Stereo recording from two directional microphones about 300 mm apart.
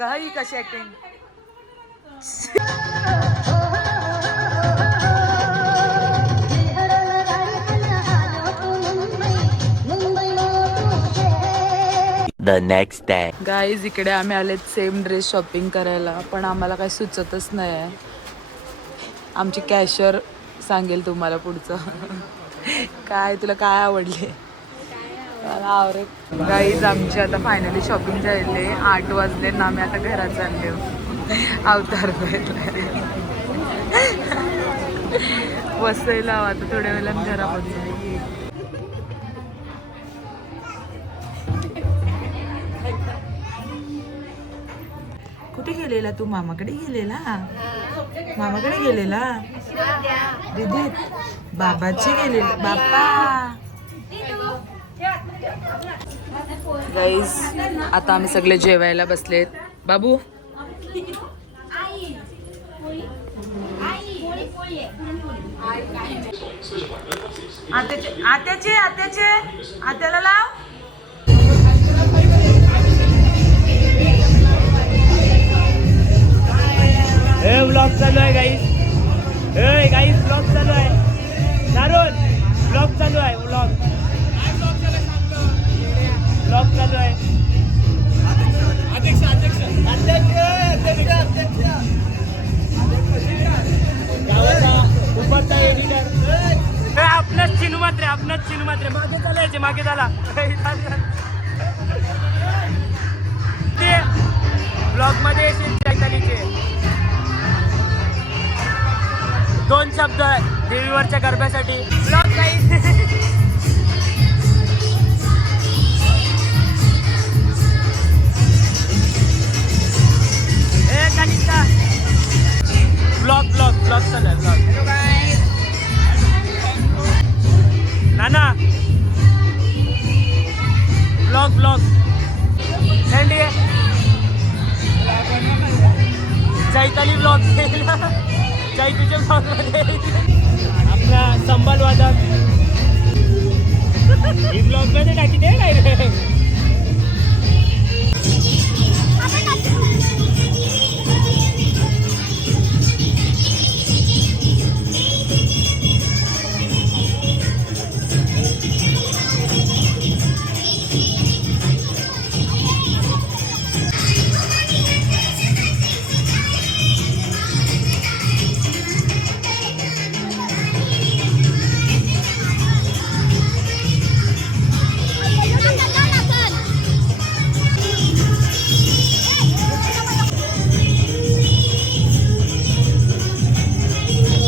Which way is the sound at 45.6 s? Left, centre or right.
Centre.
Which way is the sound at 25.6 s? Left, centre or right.
Centre.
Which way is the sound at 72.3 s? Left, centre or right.
Centre.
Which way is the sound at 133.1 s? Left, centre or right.
Centre.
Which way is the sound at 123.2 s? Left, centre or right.
Left.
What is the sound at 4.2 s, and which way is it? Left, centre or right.
Music, centre.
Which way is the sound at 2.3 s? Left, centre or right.
Centre.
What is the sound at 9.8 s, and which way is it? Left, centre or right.
Music, centre.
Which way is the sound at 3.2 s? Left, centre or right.
Centre.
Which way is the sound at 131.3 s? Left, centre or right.
Centre.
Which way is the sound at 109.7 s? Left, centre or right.
Centre.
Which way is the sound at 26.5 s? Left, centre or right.
Centre.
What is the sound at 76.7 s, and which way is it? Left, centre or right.
Music, centre.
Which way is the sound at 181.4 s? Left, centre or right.
Centre.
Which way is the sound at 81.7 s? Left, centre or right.
Centre.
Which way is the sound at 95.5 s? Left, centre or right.
Centre.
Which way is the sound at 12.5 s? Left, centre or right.
Centre.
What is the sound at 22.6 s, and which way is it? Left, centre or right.
A man's voice, centre.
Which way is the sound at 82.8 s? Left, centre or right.
Centre.